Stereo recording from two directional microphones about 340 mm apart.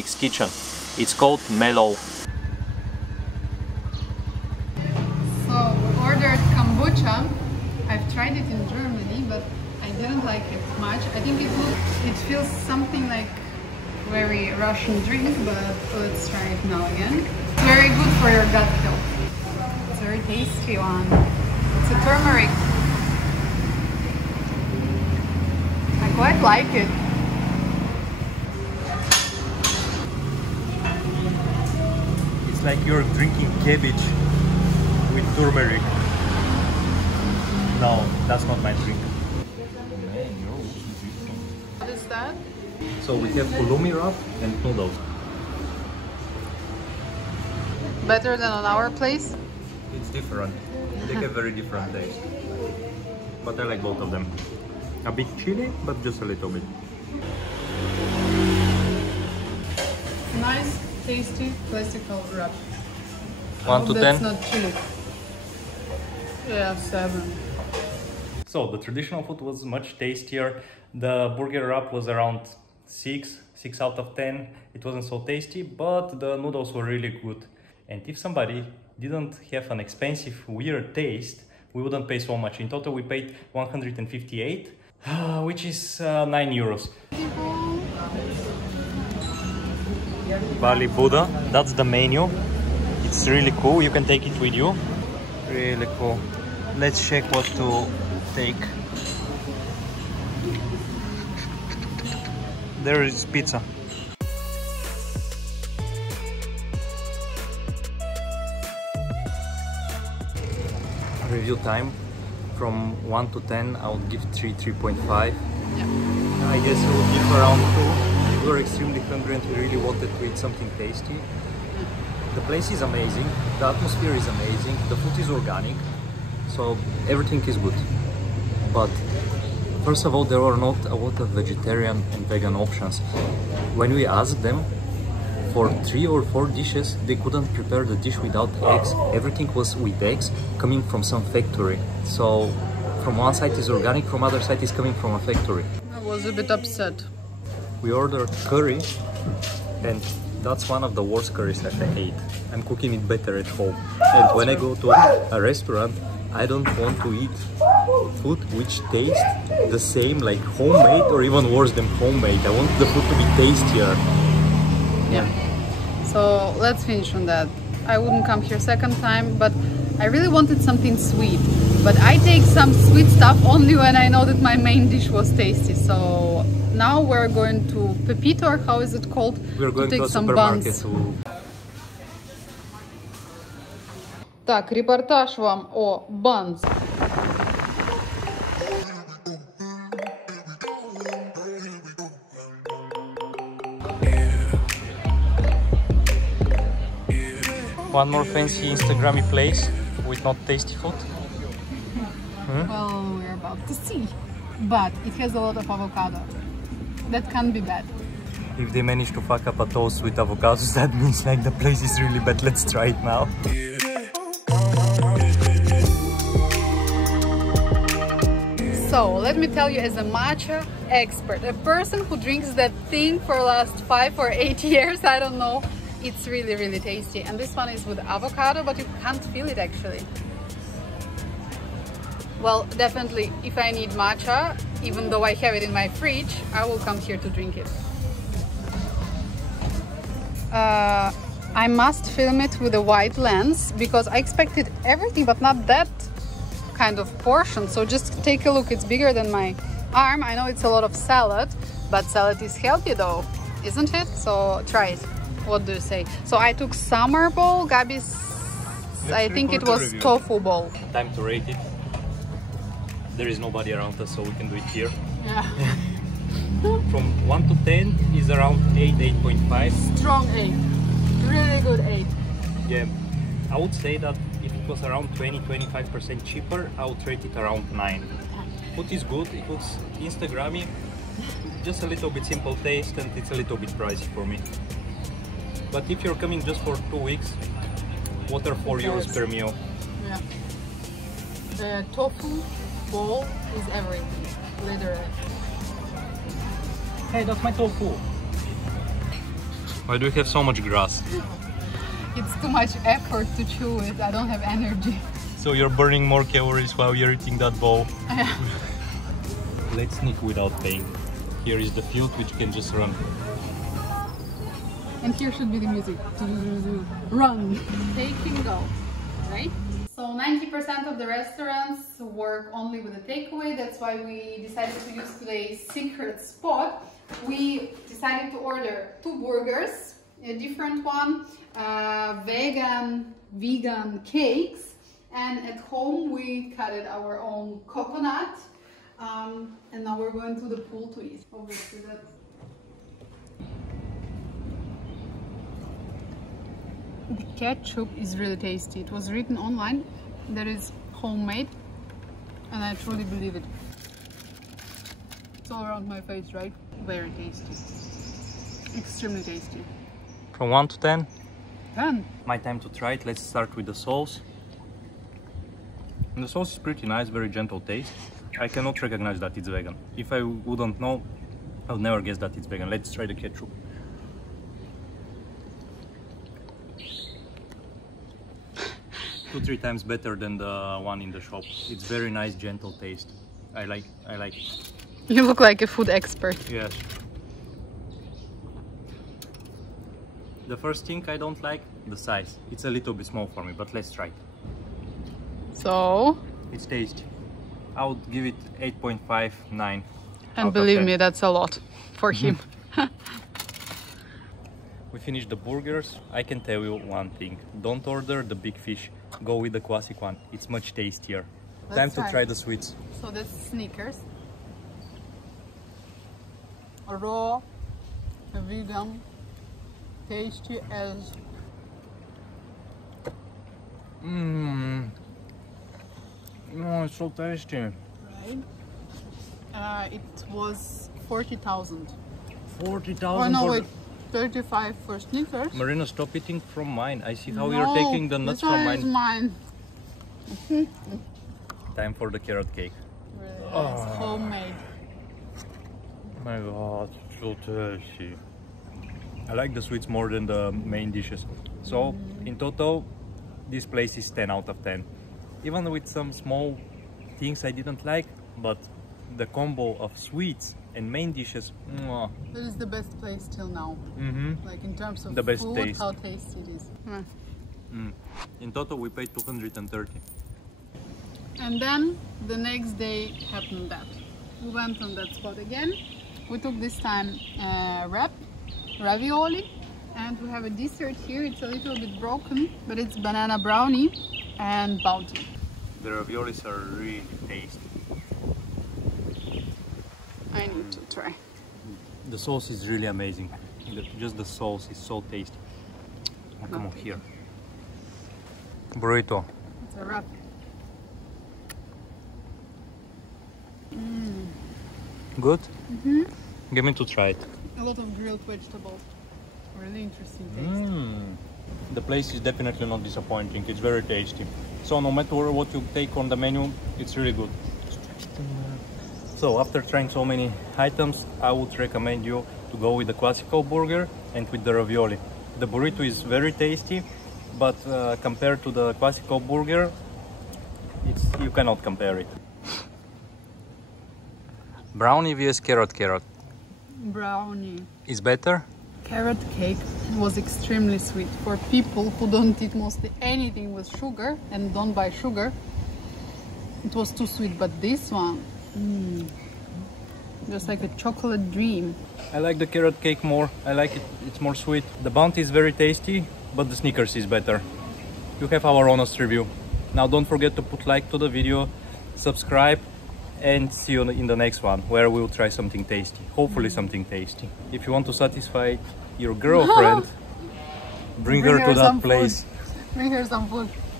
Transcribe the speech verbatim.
kitchen. It's called Mellow. So we ordered kombucha. I've tried it in Germany, but I didn't like it much. I think it it feels something like very Russian drink, but let's try it now again. It's very good for your gut health. It's a very tasty one. It's a turmeric. I quite like it. It's like you're drinking cabbage with turmeric. No, that's not my drink. What is that? So we have halloumi wrap and noodles. Better than on our place? It's different. They have very different taste. But I like both of them. A bit chili, but just a little bit. Nice, tasty, classical wrap. One to ten? That's not chili. Yeah, seven. So the traditional food was much tastier. The burger wrap was around six, six out of ten. It wasn't so tasty, but the noodles were really good. And if somebody didn't have an expensive, weird taste, we wouldn't pay so much. In total, we paid one hundred fifty-eight, which is uh, nine euros. Bali Buddha, that's the menu. It's really cool. You can take it with you. Really cool. Let's check what to take. There is pizza. Review time from one to ten. I would give three, three point five. Yeah. I guess I would give around two. We were extremely hungry and we really wanted to eat something tasty. The place is amazing. The atmosphere is amazing. The food is organic. So everything is good. But first of all, there were not a lot of vegetarian and vegan options. When we asked them for three or four dishes, they couldn't prepare the dish without eggs. Everything was with eggs coming from some factory. So from one side is organic, from other side is coming from a factory. I was a bit upset. We ordered curry and that's one of the worst curries that I ate. I'm cooking it better at home. And when I go to a restaurant, I don't want to eat food which tastes the same like homemade or even worse than homemade. I want the food to be tastier. Yeah. So let's finish on that. I wouldn't come here second time, but I really wanted something sweet. But I take some sweet stuff only when I know that my main dish was tasty. So now we're going to Pepito, or how is it called? We're going to, take to a some buns. Так, репортаж вам о buns. One more fancy Instagrammy place with not tasty food. Hmm? Well, we're about to see. But it has a lot of avocado. That can't be bad. If they manage to fuck up a toast with avocados, that means like the place is really bad. Let's try it now. So, let me tell you, as a matcha expert, a person who drinks that thing for the last five or eight years, I don't know, it's really, really tasty. And this one is with avocado, but you can't feel it actually. Well, definitely, if I need matcha, even though I have it in my fridge, I will come here to drink it. Uh, I must film it with a wide lens, because I expected everything, but not that kind of portion. So just take a look, it's bigger than my arm. I know it's a lot of salad, but salad is healthy though, isn't it? So try it. What do you say? So I took summer bowl, Gabi's, Let's I think it was tofu bowl. Time to rate it. There is nobody around us, so we can do it here. Yeah. From one to ten is around eight, eight point five. Strong eight. Really good eight. Yeah. I would say that if it was around twenty to twenty-five percent cheaper, I would rate it around nine. Food is good, it was Instagrammy, just a little bit simple taste, and it's a little bit pricey for me. But if you're coming just for two weeks, water four euros per meal. Yeah. The tofu bowl is everything, literally. Hey, that's my tofu. Why do you have so much grass? It's too much effort to chew it. I don't have energy. So you're burning more calories while you're eating that bowl. Yeah. Let's sneak without paying. Here is the field which can just run. And here should be the music. Run. Taking go. Right? So ninety percent of the restaurants work only with a takeaway. That's why we decided to use today's secret spot. We decided to order two burgers, a different one, uh, vegan, vegan cakes, and at home we cutted our own coconut. Um, and now we're going to the pool to eat. Obviously that's... The ketchup is really tasty. It was written online that it's homemade, and I truly believe it. It's all around my face, right? Very tasty. Extremely tasty. From one to ten? ten. My time to try it. Let's start with the sauce. And the sauce is pretty nice, very gentle taste. I cannot recognize that it's vegan. If I wouldn't know, I would never guess that it's vegan. Let's try the ketchup. Two, three times better than the one in the shop. It's very nice, gentle taste. I like, I like it. You look like a food expert. Yes. The first thing I don't like, the size. It's a little bit small for me, but let's try it. So? It's tasty. I would give it eight point five, nine. And believe me, that's a lot for him. We finished the burgers. I can tell you one thing. Don't order the big fish. Go with the classic one. It's much tastier. Let's Time to try, try the sweets. So that's Snickers. Raw, vegan, tasty as... Mmm. Oh, it's so tasty. Right? Uh, it was forty thousand. forty thousand? Oh no, wait. thirty-five for Snickers. Marina, stop eating from mine. I see how no, you're taking the nuts from mine. mine. Time for the carrot cake. Really oh. Nice. Homemade. My god, so tasty. I like the sweets more than the main dishes. So, mm. in total, this place is ten out of ten. Even with some small things I didn't like, but the combo of sweets and main dishes, mwah. That is the best place till now. Mm-hmm. Like in terms of the best food, taste. How tasty it is. Mm. Mm. In total we paid two hundred thirty. And then the next day happened that. We went on that spot again. We took this time uh, wrap, ravioli, and we have a dessert here. It's a little bit broken, but it's banana brownie and bounty. The raviolis are really tasty. I need to try. The sauce is really amazing. The, just the sauce is so tasty. Now come okay. on here. Burrito. It's a wrap. Mm. Good? Mm-hmm. Give me to try it. A lot of grilled vegetables. Really interesting taste. Mm. The place is definitely not disappointing. It's very tasty. So no matter what you take on the menu, it's really good. So after trying so many items, I would recommend you to go with the classical burger and with the ravioli. The burrito is very tasty, but uh, compared to the classical burger, it's, you cannot compare it. Brownie vs carrot carrot. Brownie. Is better? Carrot cake was extremely sweet. For people who don't eat mostly anything with sugar and don't buy sugar, it was too sweet, but this one, mm, just like a chocolate dream. I like the carrot cake more. I like it, it's more sweet. The bounty is very tasty, but the Snickers is better. You have our honest review. Now don't forget to put like to the video, subscribe, and see you in the next one, where we'll try something tasty. Hopefully something tasty. If you want to satisfy your girlfriend, bring, bring her to her that place. Food. Bring her some food.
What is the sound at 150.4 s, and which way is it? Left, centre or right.
Speech, centre.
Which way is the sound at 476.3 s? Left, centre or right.
Centre.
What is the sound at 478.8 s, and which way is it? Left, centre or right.
Speech, centre.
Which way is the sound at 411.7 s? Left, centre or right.
Centre.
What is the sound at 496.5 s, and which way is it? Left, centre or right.
Speech, centre.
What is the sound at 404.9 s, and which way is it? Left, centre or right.
Speech, centre.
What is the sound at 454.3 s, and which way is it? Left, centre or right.
Speech, centre.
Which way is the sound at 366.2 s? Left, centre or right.
Centre.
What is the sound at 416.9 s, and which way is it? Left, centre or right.
Speech, centre.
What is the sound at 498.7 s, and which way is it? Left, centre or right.
Speech, centre.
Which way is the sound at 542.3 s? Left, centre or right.
Centre.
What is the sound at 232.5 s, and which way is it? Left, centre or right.
Speech, centre.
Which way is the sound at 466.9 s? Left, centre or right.
Centre.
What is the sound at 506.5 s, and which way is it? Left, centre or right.
Speech, centre.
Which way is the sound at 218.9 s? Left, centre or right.
Centre.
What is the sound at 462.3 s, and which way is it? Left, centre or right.
A woman's voice, centre.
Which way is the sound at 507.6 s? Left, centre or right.
Right.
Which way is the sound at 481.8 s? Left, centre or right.
Centre.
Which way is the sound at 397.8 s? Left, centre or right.
Centre.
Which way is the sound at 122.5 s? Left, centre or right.
Centre.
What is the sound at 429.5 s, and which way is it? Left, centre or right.
Speech, centre.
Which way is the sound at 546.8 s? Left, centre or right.
Centre.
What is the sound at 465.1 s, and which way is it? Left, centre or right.
Speech, centre.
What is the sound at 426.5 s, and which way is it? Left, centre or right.
Speech, centre.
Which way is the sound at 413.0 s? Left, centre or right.
Centre.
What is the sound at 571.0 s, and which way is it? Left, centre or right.
Speech, centre.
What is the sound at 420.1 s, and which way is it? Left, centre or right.
Speech, centre.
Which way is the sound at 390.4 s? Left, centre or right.
Centre.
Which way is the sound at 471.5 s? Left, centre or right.
Centre.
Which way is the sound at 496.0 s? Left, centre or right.
Centre.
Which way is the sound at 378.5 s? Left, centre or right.
Centre.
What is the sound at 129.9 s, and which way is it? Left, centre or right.
Speech, centre.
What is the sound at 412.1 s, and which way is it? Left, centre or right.
Speech, centre.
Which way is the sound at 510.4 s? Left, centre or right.
Centre.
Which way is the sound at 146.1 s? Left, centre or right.
Centre.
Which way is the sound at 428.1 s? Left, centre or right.
Centre.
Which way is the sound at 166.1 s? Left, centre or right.
Centre.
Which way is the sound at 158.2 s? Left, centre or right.
Centre.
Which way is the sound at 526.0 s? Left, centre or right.
Centre.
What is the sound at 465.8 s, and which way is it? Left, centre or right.
A woman's voice, centre.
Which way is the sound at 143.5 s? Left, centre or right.
Centre.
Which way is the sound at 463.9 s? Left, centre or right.
Centre.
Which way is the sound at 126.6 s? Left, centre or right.
Centre.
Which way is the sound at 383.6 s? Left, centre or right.
Centre.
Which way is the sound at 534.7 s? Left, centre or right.
Centre.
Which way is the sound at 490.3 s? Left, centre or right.
Centre.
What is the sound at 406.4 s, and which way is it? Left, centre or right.
Speech, centre.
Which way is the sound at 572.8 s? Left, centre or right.
Centre.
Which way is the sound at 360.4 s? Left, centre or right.
Centre.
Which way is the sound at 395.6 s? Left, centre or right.
Centre.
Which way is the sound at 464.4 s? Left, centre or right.
Centre.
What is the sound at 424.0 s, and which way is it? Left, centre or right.
Speech, centre.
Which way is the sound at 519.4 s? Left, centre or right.
Centre.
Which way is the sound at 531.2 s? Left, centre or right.
Centre.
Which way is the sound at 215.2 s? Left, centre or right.
Centre.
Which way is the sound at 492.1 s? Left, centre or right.
Centre.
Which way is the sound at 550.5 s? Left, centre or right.
Centre.